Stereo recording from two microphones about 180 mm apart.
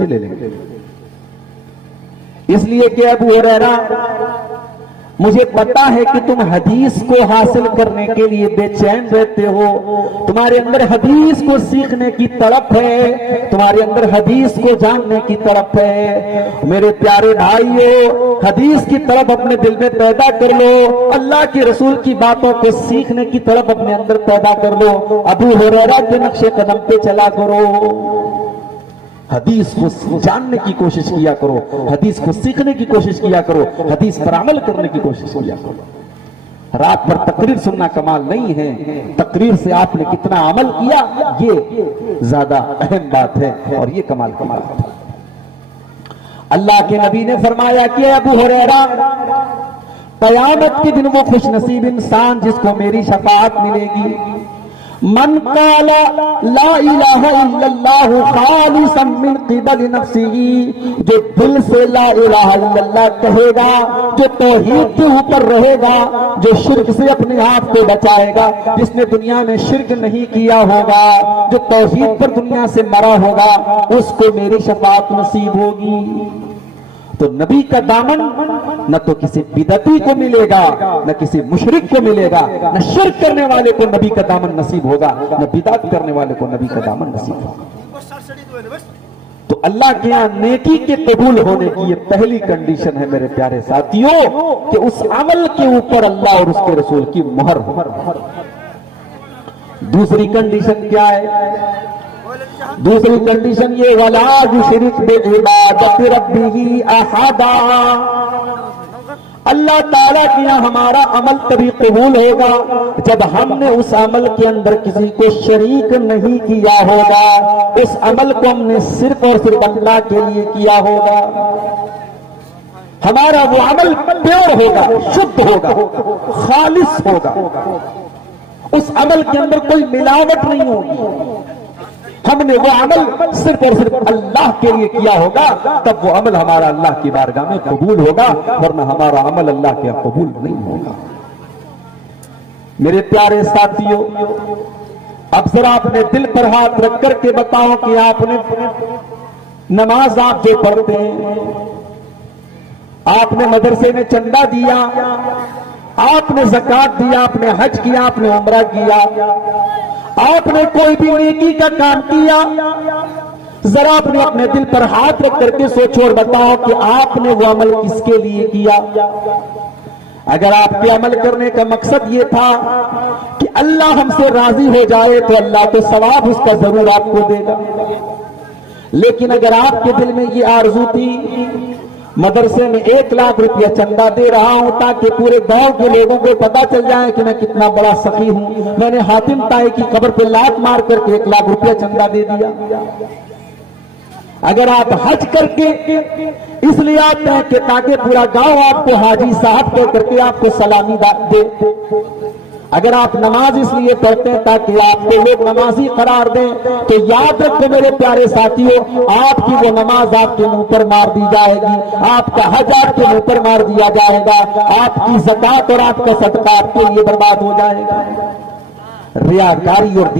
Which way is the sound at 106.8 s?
30° left (ahead or behind).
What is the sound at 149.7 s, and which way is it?
A man's voice, 30° left (ahead or behind).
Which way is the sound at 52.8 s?
15° left (ahead or behind).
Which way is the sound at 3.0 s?
30° left (ahead or behind).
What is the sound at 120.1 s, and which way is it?
A man's voice, 10° left (ahead or behind).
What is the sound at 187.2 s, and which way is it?
A man's voice, 30° left (ahead or behind).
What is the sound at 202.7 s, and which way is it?
A man's voice, 30° left (ahead or behind).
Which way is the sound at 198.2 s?
30° left (ahead or behind).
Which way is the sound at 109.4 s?
30° left (ahead or behind).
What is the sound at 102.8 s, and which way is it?
A man's voice, 30° left (ahead or behind).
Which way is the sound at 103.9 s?
30° left (ahead or behind).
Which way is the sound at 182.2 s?
30° left (ahead or behind).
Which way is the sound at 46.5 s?
30° left (ahead or behind).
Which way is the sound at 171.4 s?
15° left (ahead or behind).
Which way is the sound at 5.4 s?
30° left (ahead or behind).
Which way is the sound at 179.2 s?
30° left (ahead or behind).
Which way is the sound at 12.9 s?
15° left (ahead or behind).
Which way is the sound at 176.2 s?
30° left (ahead or behind).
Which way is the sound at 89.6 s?
25° left (ahead or behind).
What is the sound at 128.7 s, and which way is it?
A man's voice, 25° left (ahead or behind).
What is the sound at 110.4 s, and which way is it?
A man's voice, 30° left (ahead or behind).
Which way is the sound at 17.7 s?
35° left (ahead or behind).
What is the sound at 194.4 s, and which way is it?
A man's voice, 30° left (ahead or behind).